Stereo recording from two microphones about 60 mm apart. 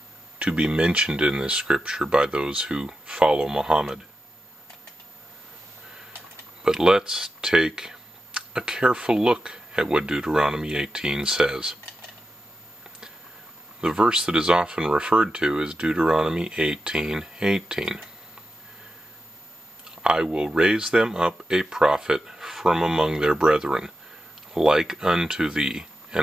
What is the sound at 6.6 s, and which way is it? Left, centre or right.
Speech, centre.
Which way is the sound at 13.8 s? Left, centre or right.
Centre.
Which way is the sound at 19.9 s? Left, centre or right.
Centre.